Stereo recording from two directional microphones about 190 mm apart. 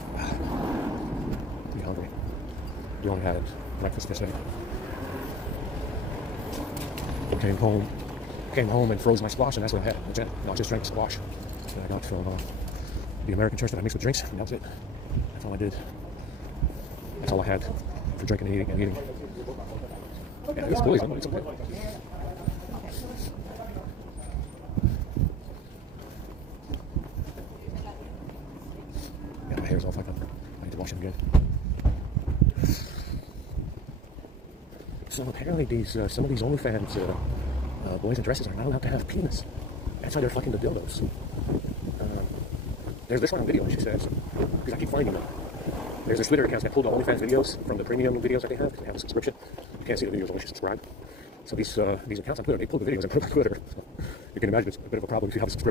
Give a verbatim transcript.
Pretty hungry. We only had breakfast yesterday. Came home, came home and froze my squash, and that's what I had. Legit. No, I just drank squash that I got from uh, the American church that I mixed with drinks, and that was it. That's all I did. That's all I had for drinking and eating and eating. Yeah, it's poison. It's okay. Yeah, my hair's all fucked up. I need to wash it again. So apparently these, uh, some of these OnlyFans uh, uh, boys in dresses are not allowed to have penis. That's why they're fucking the dildos. Uh, there's this one on video, she says, because I keep finding them. There's this Twitter account that pulled the OnlyFans videos from the premium videos that they have, because they have a subscription. You can't see the videos unless you subscribe. So these uh, these accounts on Twitter, they pull the videos and put them on Twitter. So you can imagine it's a bit of a problem if you have a subscription.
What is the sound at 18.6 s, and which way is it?
Speech, 60° left (ahead or behind).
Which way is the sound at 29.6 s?
55° left (ahead or behind).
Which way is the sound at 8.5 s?
55° left (ahead or behind).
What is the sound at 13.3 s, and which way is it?
Speech, 50° left (ahead or behind).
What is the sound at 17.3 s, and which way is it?
Speech, 55° left (ahead or behind).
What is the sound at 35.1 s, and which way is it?
Speech, 65° left (ahead or behind).